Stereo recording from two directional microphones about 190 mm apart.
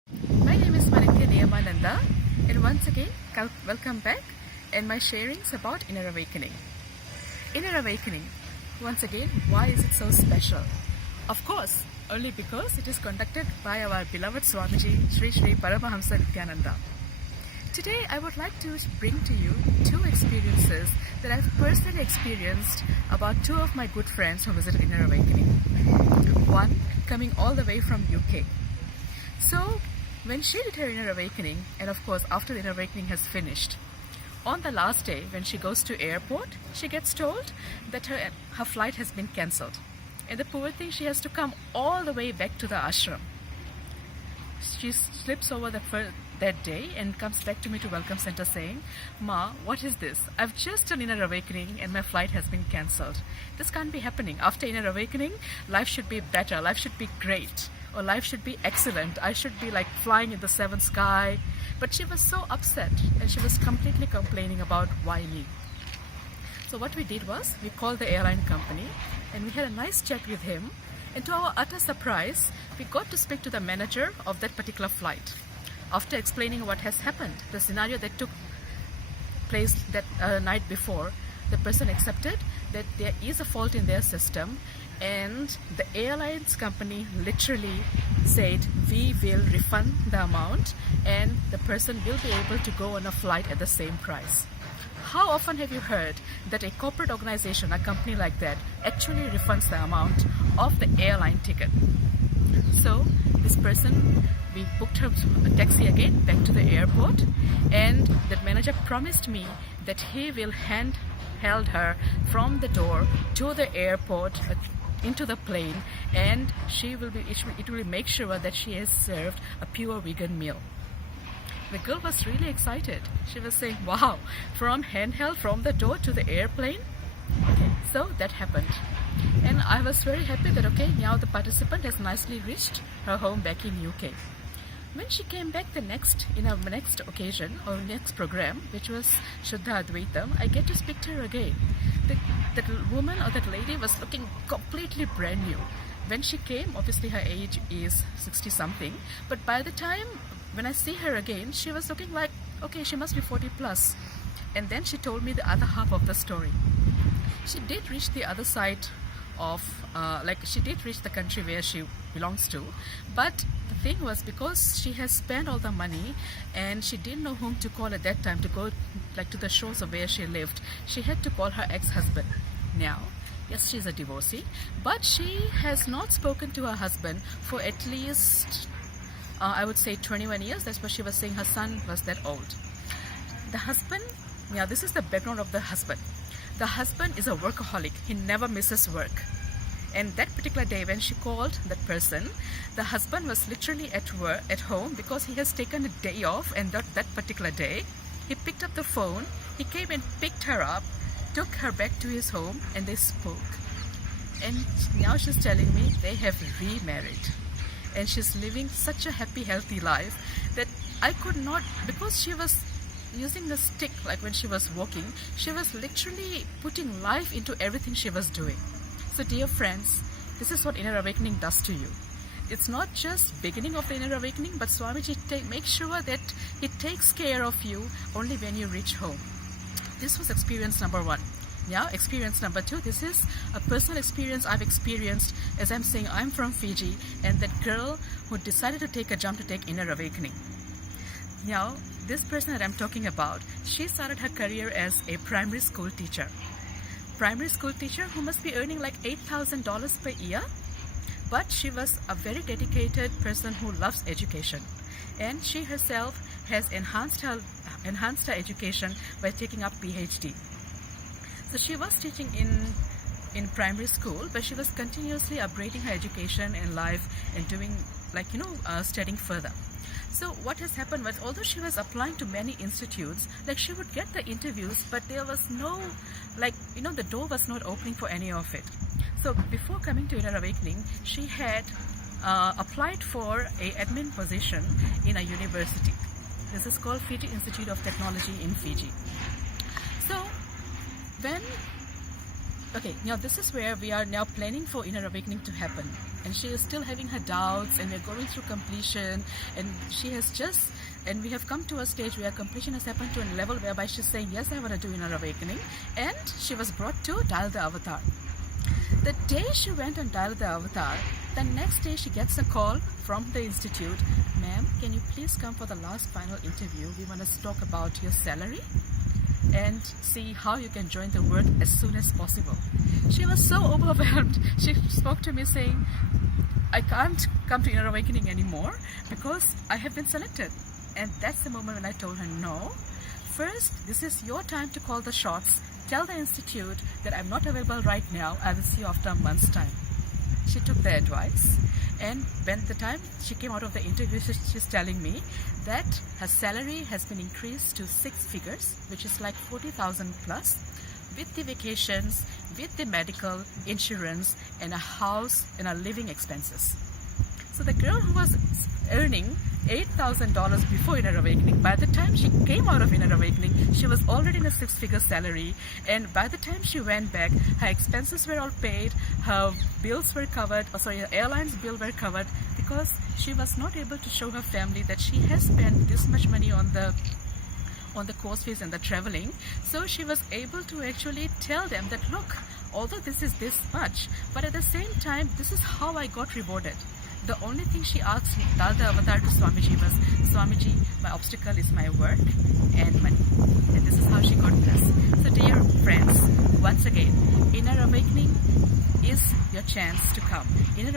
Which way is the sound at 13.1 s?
20° left (ahead or behind).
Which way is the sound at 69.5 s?
15° left (ahead or behind).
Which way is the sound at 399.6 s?
5° left (ahead or behind).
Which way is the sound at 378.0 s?
5° left (ahead or behind).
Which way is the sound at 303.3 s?
Centre (ahead or behind).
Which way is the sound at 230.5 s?
Centre (ahead or behind).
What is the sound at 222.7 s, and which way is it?
Speech, 5° left (ahead or behind).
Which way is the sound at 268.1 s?
Centre (ahead or behind).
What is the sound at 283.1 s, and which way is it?
Speech, 5° left (ahead or behind).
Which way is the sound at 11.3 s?
30° left (ahead or behind).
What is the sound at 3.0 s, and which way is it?
Speech, 15° left (ahead or behind).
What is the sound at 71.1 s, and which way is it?
Speech, 10° left (ahead or behind).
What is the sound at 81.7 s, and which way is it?
Speech, 20° left (ahead or behind).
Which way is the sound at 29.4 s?
25° left (ahead or behind).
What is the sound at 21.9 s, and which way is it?
Speech, 10° left (ahead or behind).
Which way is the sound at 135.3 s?
5° left (ahead or behind).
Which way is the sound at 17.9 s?
10° left (ahead or behind).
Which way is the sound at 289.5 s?
Centre (ahead or behind).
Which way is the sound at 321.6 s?
25° left (ahead or behind).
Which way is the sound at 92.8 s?
5° left (ahead or behind).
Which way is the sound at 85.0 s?
5° left (ahead or behind).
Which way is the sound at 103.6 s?
10° left (ahead or behind).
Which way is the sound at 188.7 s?
Centre (ahead or behind).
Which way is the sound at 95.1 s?
5° left (ahead or behind).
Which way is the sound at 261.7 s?
10° left (ahead or behind).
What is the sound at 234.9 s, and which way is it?
Speech, centre (ahead or behind).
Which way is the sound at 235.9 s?
Centre (ahead or behind).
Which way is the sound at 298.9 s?
5° left (ahead or behind).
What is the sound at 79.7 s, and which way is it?
Speech, 5° left (ahead or behind).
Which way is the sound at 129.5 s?
5° left (ahead or behind).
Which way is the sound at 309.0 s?
5° left (ahead or behind).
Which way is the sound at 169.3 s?
25° left (ahead or behind).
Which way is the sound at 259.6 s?
5° left (ahead or behind).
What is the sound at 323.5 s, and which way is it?
Speech, 5° left (ahead or behind).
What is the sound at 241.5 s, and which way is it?
Speech, centre (ahead or behind).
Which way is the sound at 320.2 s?
5° left (ahead or behind).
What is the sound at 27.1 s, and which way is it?
Speech, 20° left (ahead or behind).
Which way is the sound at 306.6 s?
Centre (ahead or behind).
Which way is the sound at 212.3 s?
Centre (ahead or behind).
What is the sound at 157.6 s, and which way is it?
Speech, centre (ahead or behind).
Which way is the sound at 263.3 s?
Centre (ahead or behind).